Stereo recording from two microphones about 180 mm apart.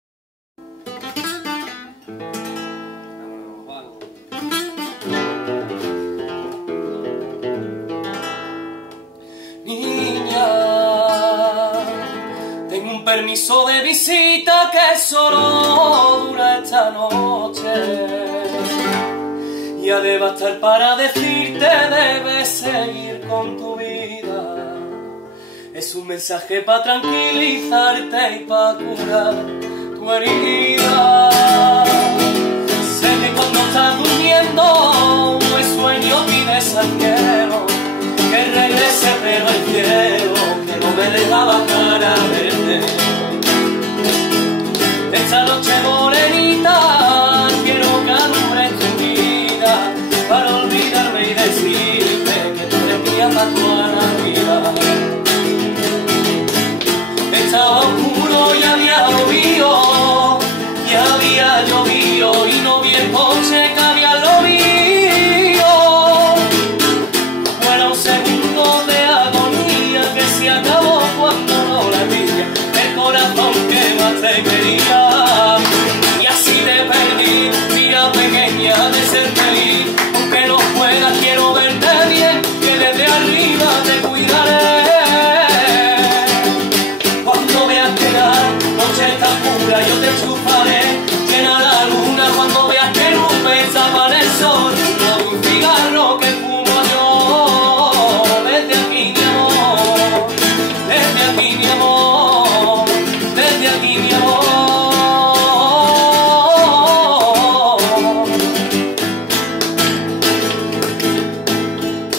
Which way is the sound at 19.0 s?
20° left (ahead or behind).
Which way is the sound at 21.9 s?
20° left (ahead or behind).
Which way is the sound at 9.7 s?
25° left (ahead or behind).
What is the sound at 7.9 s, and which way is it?
Guitar, 10° left (ahead or behind).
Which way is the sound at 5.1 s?
10° left (ahead or behind).